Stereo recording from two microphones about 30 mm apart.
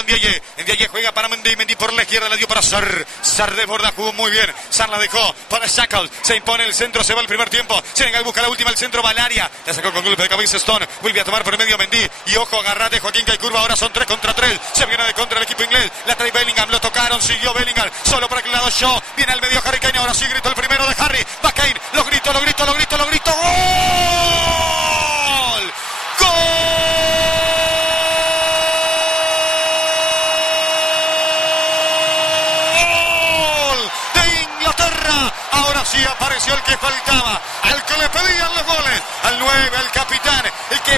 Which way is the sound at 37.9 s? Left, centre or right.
Left.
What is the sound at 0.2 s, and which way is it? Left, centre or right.
Speech, centre.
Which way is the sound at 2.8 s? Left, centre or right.
Centre.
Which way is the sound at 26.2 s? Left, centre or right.
Left.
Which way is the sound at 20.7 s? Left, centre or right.
Left.